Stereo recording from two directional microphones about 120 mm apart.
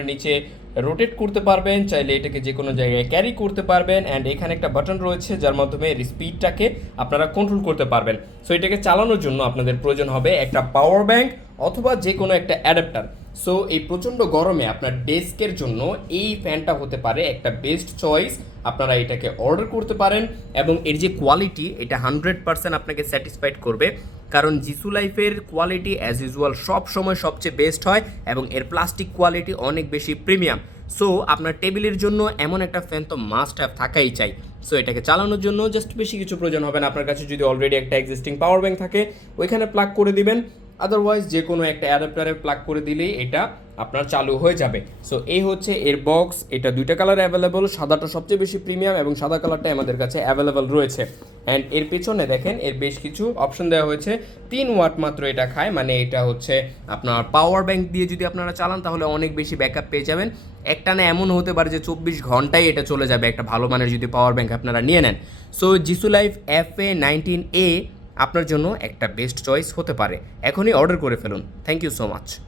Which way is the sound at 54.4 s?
10° left (ahead or behind).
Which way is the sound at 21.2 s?
35° left (ahead or behind).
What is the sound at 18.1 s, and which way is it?
Speech, 40° left (ahead or behind).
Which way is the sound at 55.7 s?
25° left (ahead or behind).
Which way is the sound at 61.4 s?
30° left (ahead or behind).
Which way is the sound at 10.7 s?
25° left (ahead or behind).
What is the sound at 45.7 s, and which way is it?
Speech, 20° left (ahead or behind).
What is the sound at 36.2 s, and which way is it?
Speech, 50° left (ahead or behind).